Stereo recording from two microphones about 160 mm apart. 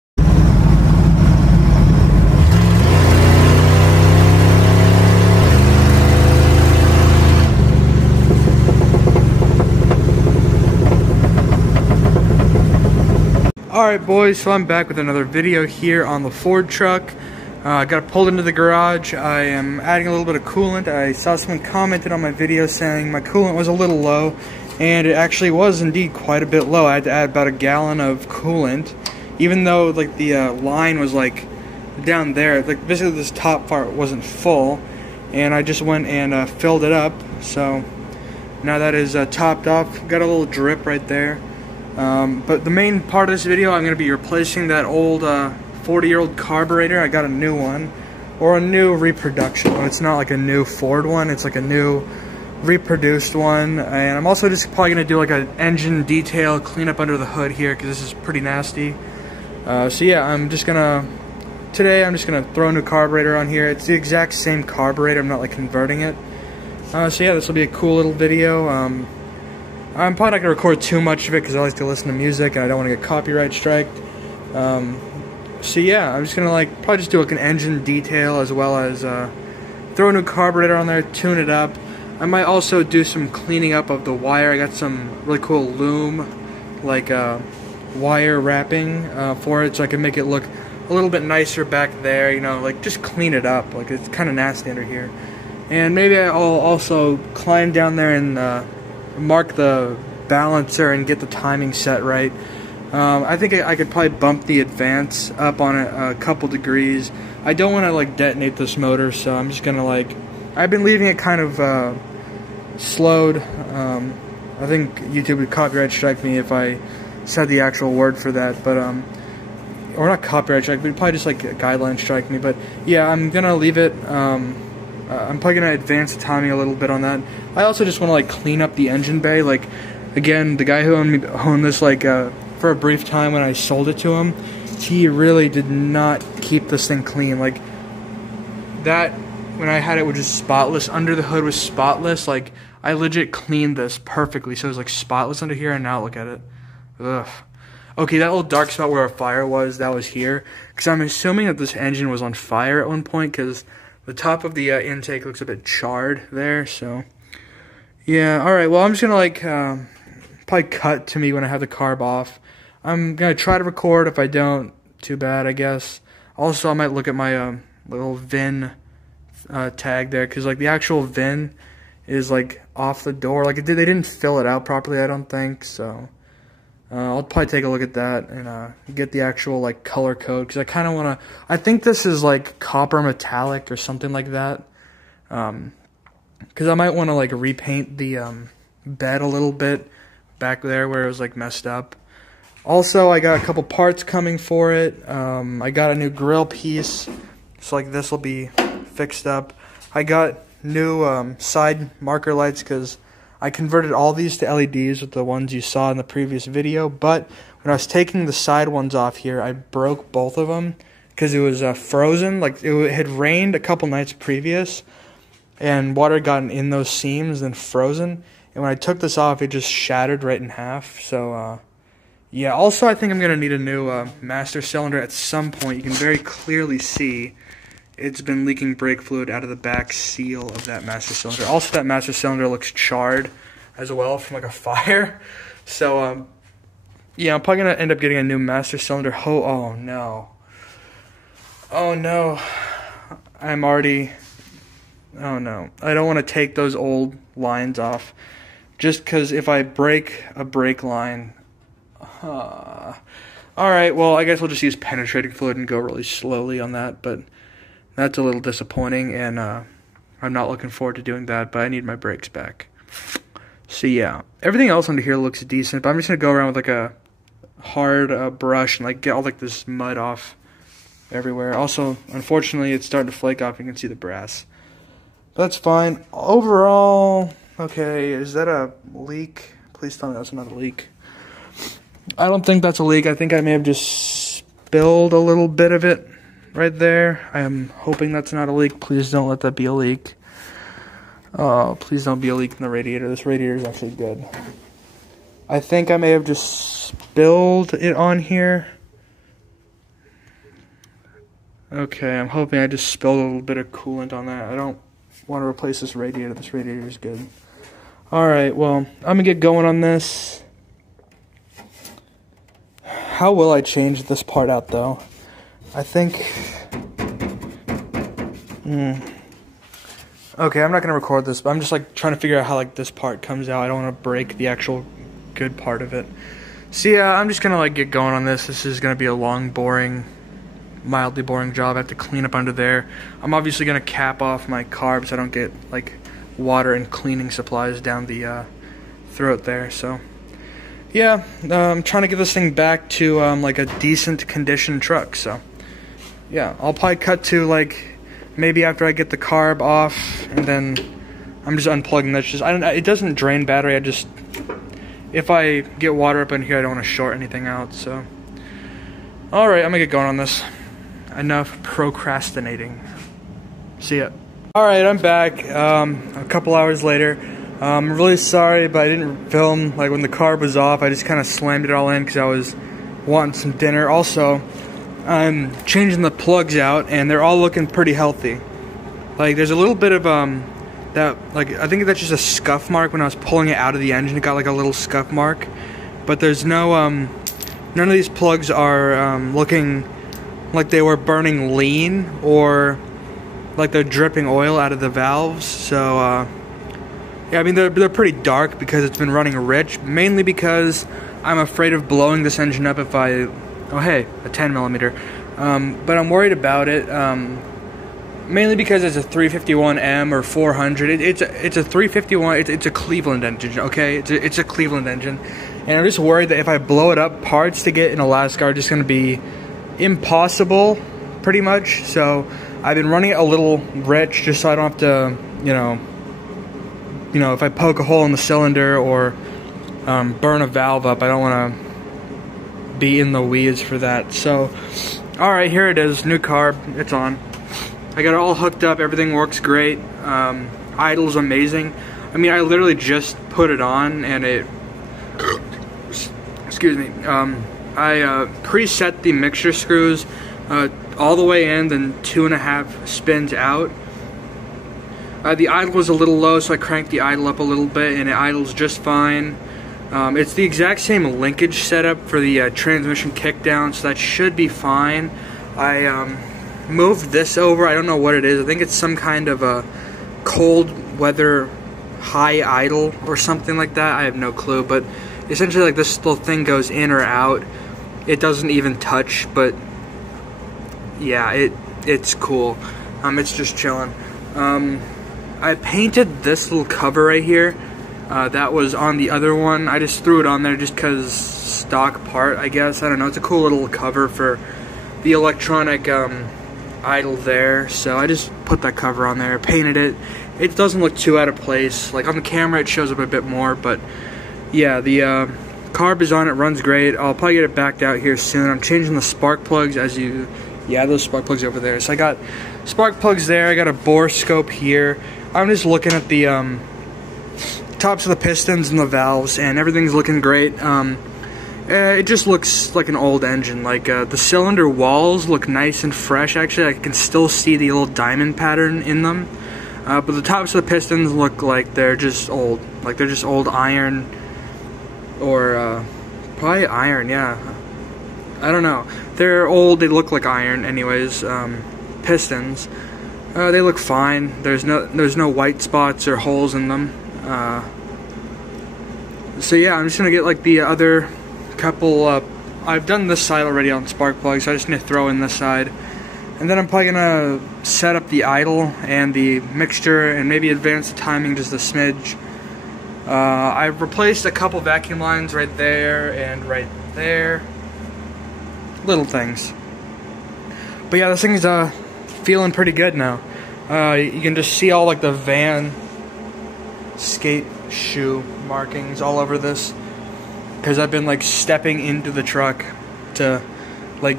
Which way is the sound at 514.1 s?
10° left (ahead or behind).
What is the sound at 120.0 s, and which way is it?
Speech, 25° left (ahead or behind).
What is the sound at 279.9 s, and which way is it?
Speech, 10° left (ahead or behind).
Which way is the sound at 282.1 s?
30° left (ahead or behind).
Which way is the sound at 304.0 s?
Centre (ahead or behind).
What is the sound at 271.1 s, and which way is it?
Speech, 20° left (ahead or behind).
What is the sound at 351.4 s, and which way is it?
A man's voice, 15° left (ahead or behind).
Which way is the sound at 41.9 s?
20° left (ahead or behind).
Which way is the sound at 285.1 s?
20° left (ahead or behind).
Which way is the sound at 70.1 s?
10° left (ahead or behind).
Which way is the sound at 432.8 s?
30° left (ahead or behind).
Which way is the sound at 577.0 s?
15° left (ahead or behind).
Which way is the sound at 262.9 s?
15° right (ahead or behind).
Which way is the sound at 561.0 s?
10° left (ahead or behind).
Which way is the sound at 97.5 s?
25° left (ahead or behind).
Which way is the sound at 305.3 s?
20° left (ahead or behind).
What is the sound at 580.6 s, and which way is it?
A man's voice, 10° left (ahead or behind).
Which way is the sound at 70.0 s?
10° left (ahead or behind).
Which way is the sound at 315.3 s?
15° left (ahead or behind).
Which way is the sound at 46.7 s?
15° left (ahead or behind).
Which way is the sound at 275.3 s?
35° left (ahead or behind).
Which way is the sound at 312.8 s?
45° left (ahead or behind).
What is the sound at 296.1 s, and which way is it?
Speech, 15° left (ahead or behind).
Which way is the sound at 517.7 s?
25° left (ahead or behind).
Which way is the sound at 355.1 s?
5° left (ahead or behind).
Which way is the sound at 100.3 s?
15° left (ahead or behind).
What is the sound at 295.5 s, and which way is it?
A man's voice, 5° left (ahead or behind).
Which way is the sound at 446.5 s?
10° left (ahead or behind).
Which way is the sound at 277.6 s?
10° left (ahead or behind).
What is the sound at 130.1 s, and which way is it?
Speech, centre (ahead or behind).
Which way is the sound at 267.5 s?
35° left (ahead or behind).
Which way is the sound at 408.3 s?
5° left (ahead or behind).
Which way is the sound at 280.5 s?
30° left (ahead or behind).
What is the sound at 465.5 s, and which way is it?
Speech, 15° left (ahead or behind).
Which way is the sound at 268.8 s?
15° left (ahead or behind).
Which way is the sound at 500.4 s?
5° left (ahead or behind).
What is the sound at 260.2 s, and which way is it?
Speech, 5° right (ahead or behind).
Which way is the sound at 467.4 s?
15° left (ahead or behind).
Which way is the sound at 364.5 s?
5° left (ahead or behind).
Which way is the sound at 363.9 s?
25° left (ahead or behind).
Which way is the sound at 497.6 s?
30° left (ahead or behind).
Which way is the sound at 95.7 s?
30° left (ahead or behind).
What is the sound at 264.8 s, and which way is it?
Speech, 20° left (ahead or behind).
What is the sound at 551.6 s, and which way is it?
A man's voice, centre (ahead or behind).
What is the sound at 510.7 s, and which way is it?
Speech, 40° left (ahead or behind).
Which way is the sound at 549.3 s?
25° left (ahead or behind).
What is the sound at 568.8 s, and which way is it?
A man's voice, 25° left (ahead or behind).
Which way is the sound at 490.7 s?
15° left (ahead or behind).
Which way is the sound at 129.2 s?
15° left (ahead or behind).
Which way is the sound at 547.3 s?
15° left (ahead or behind).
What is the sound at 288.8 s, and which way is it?
Speech, 30° left (ahead or behind).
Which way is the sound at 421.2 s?
15° left (ahead or behind).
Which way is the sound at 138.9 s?
Centre (ahead or behind).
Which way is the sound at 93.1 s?
10° left (ahead or behind).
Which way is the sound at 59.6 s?
30° left (ahead or behind).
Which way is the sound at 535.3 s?
25° left (ahead or behind).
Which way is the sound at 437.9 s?
5° left (ahead or behind).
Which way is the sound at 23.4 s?
10° left (ahead or behind).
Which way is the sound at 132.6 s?
35° left (ahead or behind).